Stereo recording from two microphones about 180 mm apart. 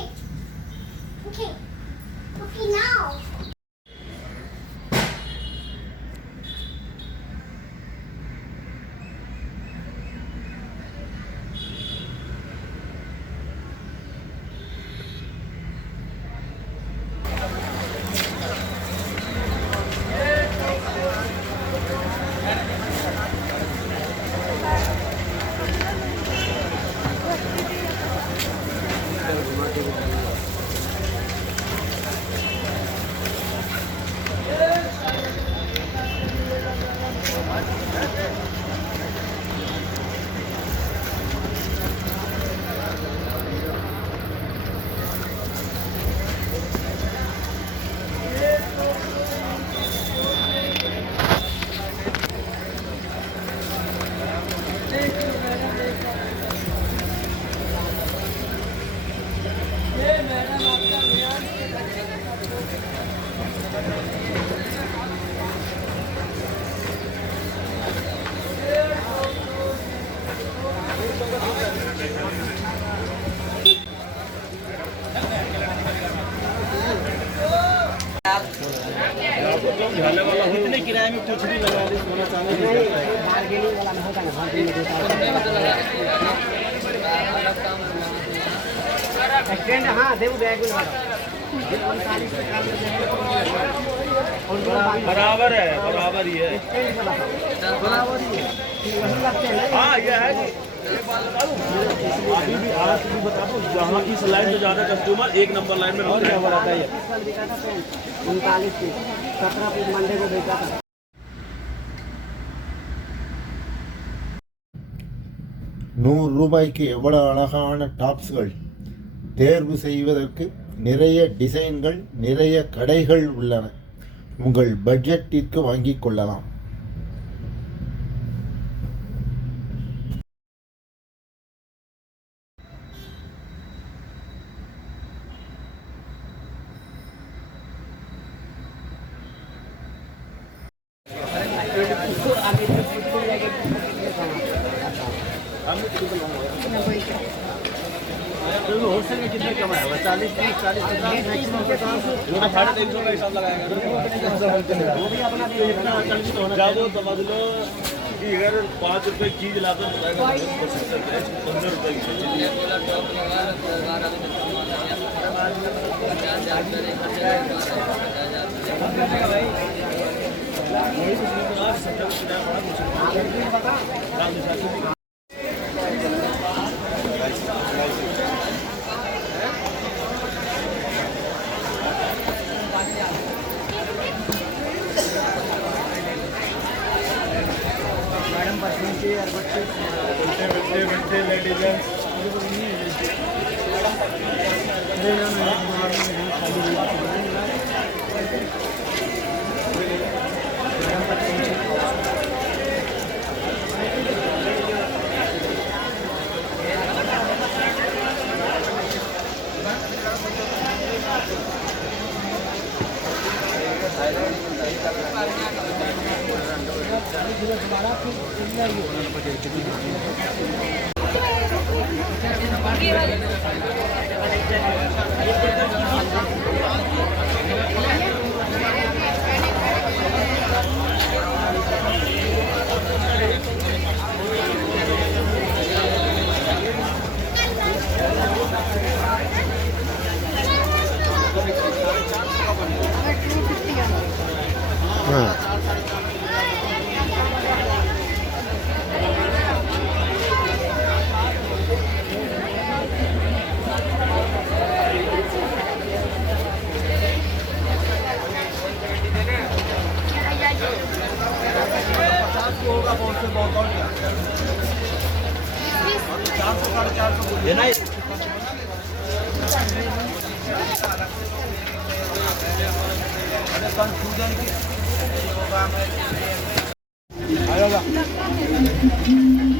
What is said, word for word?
Okay. Okay, now. झलने वाला होते नहीं किराए में कुछ भी लगा दे सोना चांदी बार्गेनिंग वाला नहीं होता ना बार्गेनिंग देता एक्सटेंड हां देव बैग में लगा पैंतालीस का काम और बराबर है बराबर ही है बराबर ही है वही लगते हैं हां ये है अभी भी आज भी बता दो जहाँ की लाइन में ज्यादा कस्टमर एक नंबर लाइन में और क्या बताता है उनतालीस की सत्रह पीस मंडे को बेचा था நூறு ரூபாய்க்கு எவ்வளவு அழகான டாப்ஸ்கள் தேர்வு செய்வதற்கு நிறைய டிசைன்கள் நிறைய கடைகள் உள்ளன உங்கள் பட்ஜெட்டிற்கு வாங்கிக் கொள்ளலாம் होलसेल में कितने कम है चालीस तीस चालीस मैक्सिमम पचास साढ़े तीन सौ का हिसाब लगाएगा वो भी अपना इतना कल होना जाओ समझ लो कि अगर पाँच रुपए चीज लाकर बताएगा पंद्रह रुपए की कंफ्यूजन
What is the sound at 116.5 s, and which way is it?
Speech, 35° right (ahead or behind).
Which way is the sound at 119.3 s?
35° right (ahead or behind).